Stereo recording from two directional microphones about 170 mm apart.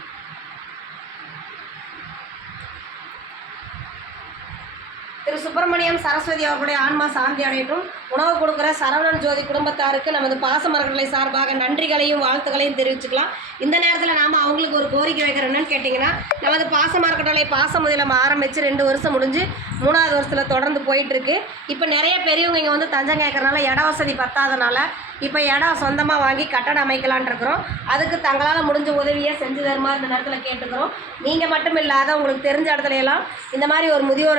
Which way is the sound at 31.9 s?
5° right (ahead or behind).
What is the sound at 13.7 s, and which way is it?
A woman's voice, 50° right (ahead or behind).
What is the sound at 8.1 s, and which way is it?
A woman's voice, 20° right (ahead or behind).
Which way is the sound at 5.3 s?
Centre (ahead or behind).